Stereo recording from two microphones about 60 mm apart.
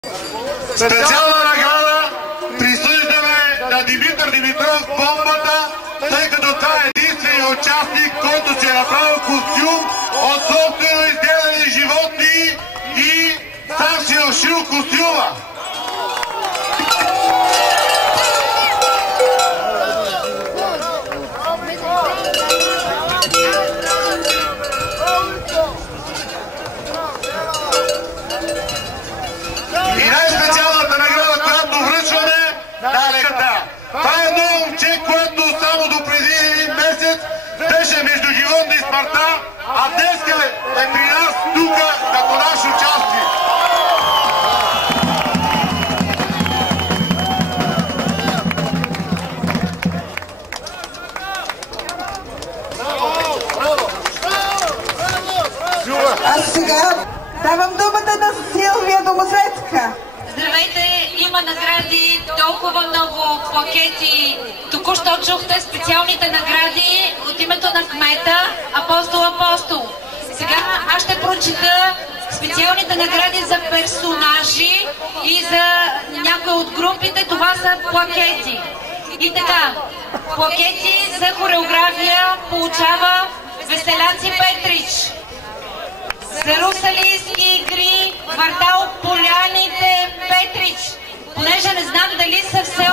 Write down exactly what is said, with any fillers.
Специална награда присъждаме на Димитър Димитров бомбата, тъй като това е единствения участник, който си е направил костюм от собствено изделани животни и сам си ушил костюма. И най-специалната награда, която връчваме, е така. Това е едно момче, което само до преди един месец беше между живота и смъртта, а днес е при нас тук като наш участник. А сега давам думата на Силвия Домоследска. Здравейте, има награди, толкова много плакети. Току-що чухте специалните награди от името на кмета Апостол Апостол. Сега аз ще прочита специалните награди за персонажи и за някои от групите. Това са плакети. И така, плакети за хореография получава Веселяци Петрич. За русалийски игри, квартал Поляните, Петрич. Понеже не знам дали са все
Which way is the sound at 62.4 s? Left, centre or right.
Left.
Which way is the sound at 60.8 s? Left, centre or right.
Left.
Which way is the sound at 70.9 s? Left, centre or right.
Left.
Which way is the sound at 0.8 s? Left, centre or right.
Left.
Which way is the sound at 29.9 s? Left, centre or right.
Left.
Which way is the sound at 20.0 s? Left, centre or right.
Centre.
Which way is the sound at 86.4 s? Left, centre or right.
Left.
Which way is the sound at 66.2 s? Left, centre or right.
Left.